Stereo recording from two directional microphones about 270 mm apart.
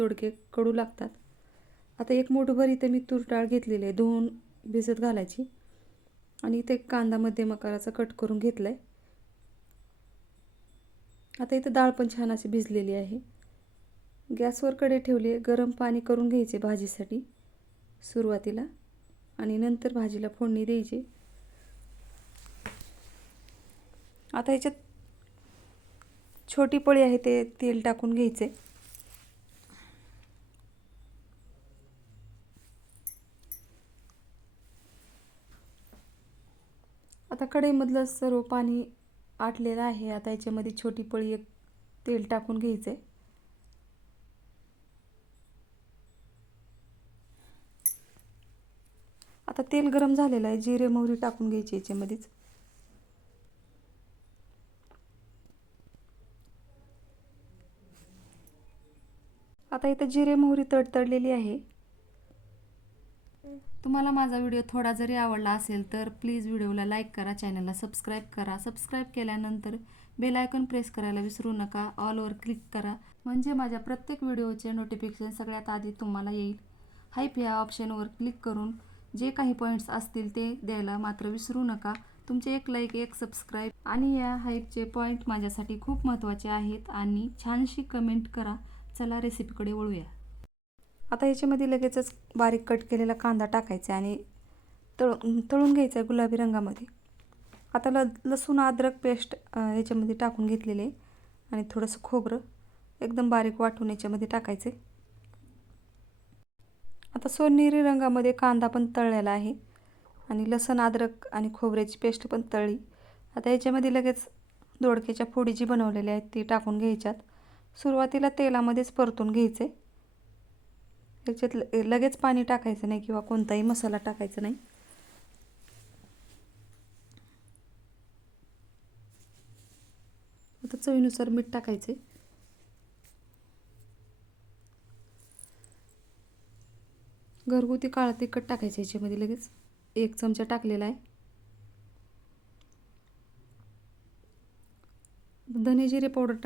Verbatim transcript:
दोडके कडू लागतात. आता एक मूठभर इथे मी तूर डाळ घेतलेली आहे, धुवून भिजत घालायची. आणि इथे कांदा मध्यम आकाराचा कट करून घेतला आहे. आता इथे डाळ पण छान अशी भिजलेली आहे. गॅसवर कढई ठेवली आहे. गरम पाणी करून घ्यायचे भाजीसाठी सुरुवातीला आणि नंतर भाजीला फोडणी द्यायची. आता ह्याच्यात छोटी पळी आहे ते तेल टाकून घ्यायचे. आता कढईमधलं सर्व पाणी आटलेलं आहे. आता याच्यामध्ये छोटी पळी एक तेल टाकून घ्यायचे. आता तेल गरम झालेलं आहे. जिरे मोहरी टाकून घ्यायची याच्यामध्येच. आता इथं जिरे मोहरी तडतडलेली आहे. तुम्हाला माझा व्हिडिओ थोडा जरी आवडला असेल तर प्लीज व्हिडिओला लाईक करा, चॅनलला सबस्क्राईब करा. सबस्क्राईब केल्यानंतर बेल आयकॉन प्रेस करायला विसरू नका. ऑलवर क्लिक करा म्हणजे माझ्या प्रत्येक व्हिडिओचे नोटिफिकेशन सगळ्यात आधी तुम्हाला येईल. हाईप या ऑप्शनवर क्लिक करून जे काही पॉईंट्स असतील ते द्यायला मात्र विसरू नका. तुमचे एक लाईक एक सबस्क्राईब आणि या हाईपचे पॉईंट माझ्यासाठी खूप महत्त्वाचे आहेत. आणि छानशी कमेंट करा. चला रेसिपीकडे वळूया. आता याच्यामध्ये लगेचच बारीक कट केलेला कांदा टाकायचा आणि तळून तळून घ्यायचा आहे गुलाबी रंगामध्ये. आता ल लसूण अद्रक पेस्ट याच्यामध्ये टाकून घेतलेले आणि थोडंसं खोबरं एकदम बारीक वाटून याच्यामध्ये टाकायचे. आता सोनेरी रंगामध्ये कांदा पण तळलेला आहे आणि लसूण अद्रक आणि खोबऱ्याची पेस्ट पण तळली. आता याच्यामध्ये लगेच दोडक्याच्या फोडी जी बनवलेल्या आहेत ती टाकून घ्यायच्यात. सुरुवातीला तेलामध्येच परतून घ्यायचे. याच्यात लगेच पाणी टाकायचं नाही किंवा कोणताही मसाला टाकायचा नाही. आता चवीनुसार मीठ टाकायचे. घरगुती काळं तिखट टाकायचं याच्यामध्ये लगेच एक चमचा टाकलेला आहे. धने जिरे पावडर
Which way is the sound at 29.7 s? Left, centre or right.
Centre.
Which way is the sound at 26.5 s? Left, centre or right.
Centre.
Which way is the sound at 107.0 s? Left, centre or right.
Centre.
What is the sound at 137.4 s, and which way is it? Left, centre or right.
A woman's voice, centre.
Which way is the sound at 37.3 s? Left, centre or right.
Centre.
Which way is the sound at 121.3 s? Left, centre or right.
Centre.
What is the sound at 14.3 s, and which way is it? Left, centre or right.
Speech, centre.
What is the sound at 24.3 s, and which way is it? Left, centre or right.
Speech, centre.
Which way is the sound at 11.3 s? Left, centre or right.
Centre.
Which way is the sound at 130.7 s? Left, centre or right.
Centre.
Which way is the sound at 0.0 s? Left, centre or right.
Centre.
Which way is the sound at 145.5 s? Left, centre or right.
Centre.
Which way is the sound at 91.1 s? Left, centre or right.
Centre.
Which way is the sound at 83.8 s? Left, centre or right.
Centre.